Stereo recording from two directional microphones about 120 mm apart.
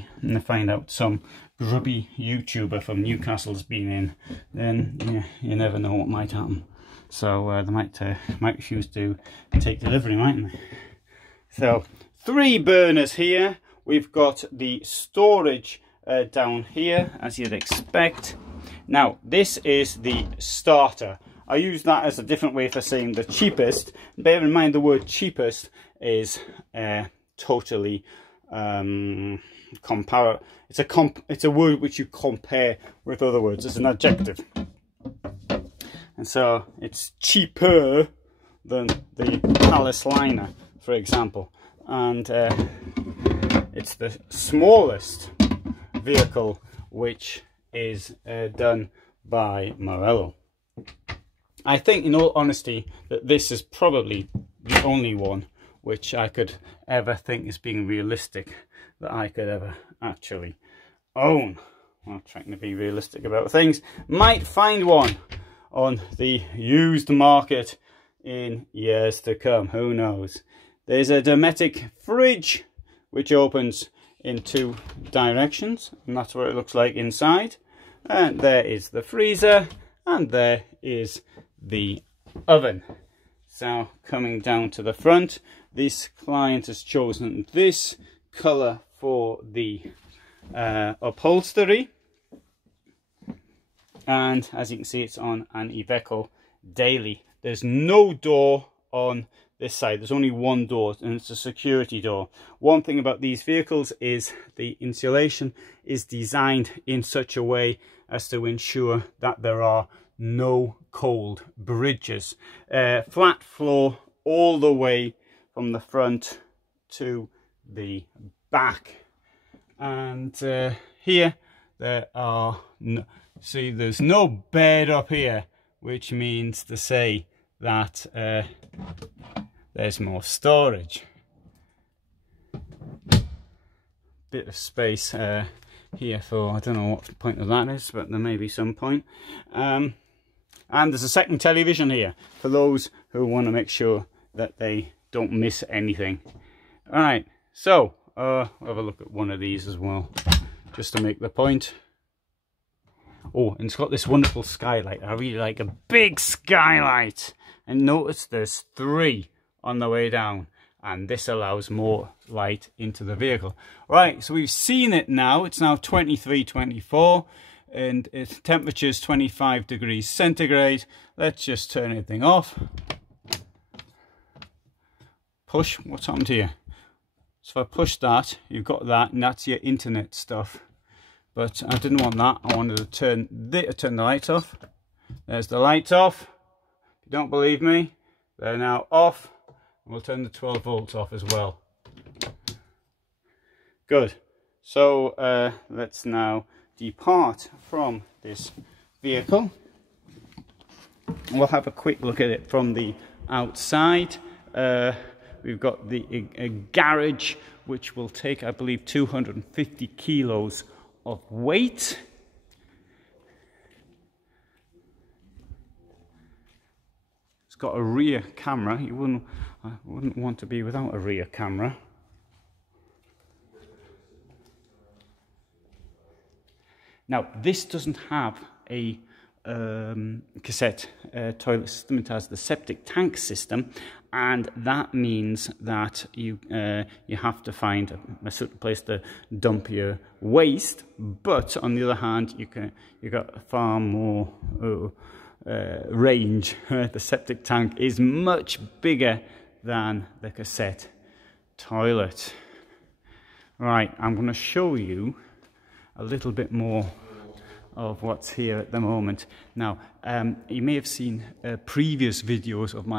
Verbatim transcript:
and they find out some grubby YouTuber from Newcastle's been in, then yeah, you never know what might happen. So uh, they might uh, might refuse to take delivery, mightn't they? So three burners here. We've got the storage uh, down here, as you'd expect. Now this is the starter. I use that as a different way for saying the cheapest. Bear in mind the word cheapest is uh, totally um, compare. It's a comp. It's a word which you compare with other words. It's an adjective, and so it's cheaper than the Palace Liner, for example. And uh, it's the smallest vehicle which is uh, done by Morello. I think, in all honesty, that this is probably the only one which I could ever think is being realistic that I could ever actually own. Well, trying to be realistic about things. Might find one on the used market in years to come. Who knows? There's a Dometic fridge which opens in two directions, and that's what it looks like inside. And there is the freezer, and there is the oven. So coming down to the front, this client has chosen this colour for the uh, upholstery, and as you can see, it's on an Iveco Daily. There's no door on this side. There's only one door, and it's a security door. One thing about these vehicles is the insulation is designed in such a way as to ensure that there are no cold bridges. Uh, flat floor all the way from the front to the back. And uh, here there are no, see there's no bed up here, which means to say that uh, there's more storage. Bit of space uh, here for, I don't know what the point of that is, but there may be some point. Um, and there's a second television here for those who want to make sure that they don't miss anything. Alright, so uh, I'll have a look at one of these as well, just to make the point. Oh, and it's got this wonderful skylight. I really like a big skylight. And notice there's three on the way down, and this allows more light into the vehicle. Right, so we've seen it now. It's now twenty-three twenty-four, and its temperature is twenty-five degrees centigrade. Let's just turn everything off. Push. What's happened here? So if I push that, you've got that, and that's your internet stuff. But I didn't want that. I wanted to turn the turn the lights off. There's the lights off. If you don't believe me, they're now off. We'll turn the twelve volts off as well. Good. So uh, let's now depart from this vehicle. We'll have a quick look at it from the outside. Uh, we've got the a, a garage which will take, I believe, two hundred fifty kilos of weight. It's got a rear camera. You wouldn't, I wouldn't want to be without a rear camera. Now, this doesn't have a um, cassette uh, toilet system. It has the septic tank system, and that means that you uh, you have to find a, a certain place to dump your waste. But on the other hand, you can you got far more uh, uh, range. The septic tank is much bigger than the cassette toilet. Right, I'm going to show you a little bit more of what's here at the moment. Now, um, you may have seen uh, previous videos of mine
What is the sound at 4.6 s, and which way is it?
Speech, 25° left (ahead or behind).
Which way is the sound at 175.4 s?
50° left (ahead or behind).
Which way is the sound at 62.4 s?
5° left (ahead or behind).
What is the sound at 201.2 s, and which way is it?
Speech, 30° left (ahead or behind).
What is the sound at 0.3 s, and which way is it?
Speech, 15° left (ahead or behind).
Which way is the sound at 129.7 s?
80° left.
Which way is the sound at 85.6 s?
30° left (ahead or behind).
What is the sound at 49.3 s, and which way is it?
Speech, 30° left (ahead or behind).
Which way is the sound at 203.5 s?
Centre (ahead or behind).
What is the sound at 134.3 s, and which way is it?
Speech, 30° left (ahead or behind).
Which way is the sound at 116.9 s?
30° left (ahead or behind).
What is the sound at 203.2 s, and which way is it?
Speech, 10° left (ahead or behind).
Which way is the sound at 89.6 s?
5° left (ahead or behind).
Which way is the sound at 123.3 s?
90° left.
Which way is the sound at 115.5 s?
15° left (ahead or behind).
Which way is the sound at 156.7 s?
30° left (ahead or behind).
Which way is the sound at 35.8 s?
30° left (ahead or behind).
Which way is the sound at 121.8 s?
35° left (ahead or behind).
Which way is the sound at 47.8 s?
Centre (ahead or behind).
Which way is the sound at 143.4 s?
30° left (ahead or behind).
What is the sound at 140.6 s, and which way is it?
Speech, 25° left (ahead or behind).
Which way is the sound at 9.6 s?
30° left (ahead or behind).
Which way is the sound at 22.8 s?
25° left (ahead or behind).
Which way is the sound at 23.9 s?
15° left (ahead or behind).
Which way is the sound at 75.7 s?
15° left (ahead or behind).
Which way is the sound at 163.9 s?
20° left (ahead or behind).